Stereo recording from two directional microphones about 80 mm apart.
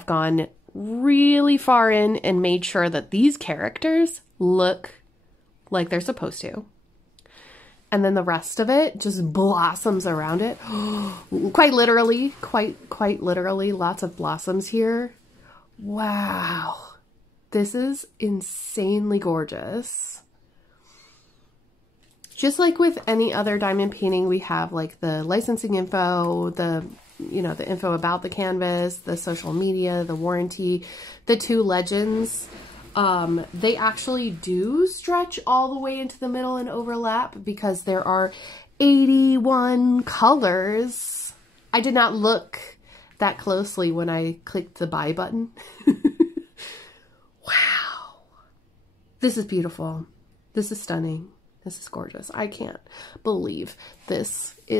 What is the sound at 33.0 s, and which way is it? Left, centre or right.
Speech, left.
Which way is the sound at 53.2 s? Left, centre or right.
Left.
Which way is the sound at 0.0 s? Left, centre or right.
Left.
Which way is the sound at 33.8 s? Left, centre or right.
Left.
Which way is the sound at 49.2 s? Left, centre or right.
Left.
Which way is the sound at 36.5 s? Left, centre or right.
Left.